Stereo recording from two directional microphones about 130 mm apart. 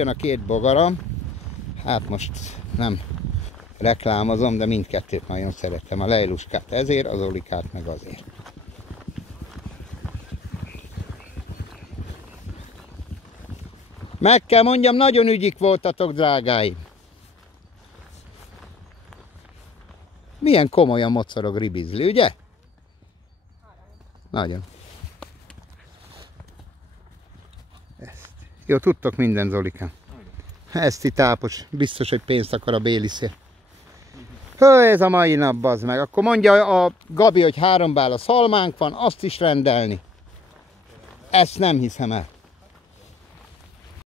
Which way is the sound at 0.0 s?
55° left (ahead or behind).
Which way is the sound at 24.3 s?
40° left (ahead or behind).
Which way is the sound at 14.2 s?
55° left (ahead or behind).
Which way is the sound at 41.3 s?
55° left (ahead or behind).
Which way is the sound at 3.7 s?
55° left (ahead or behind).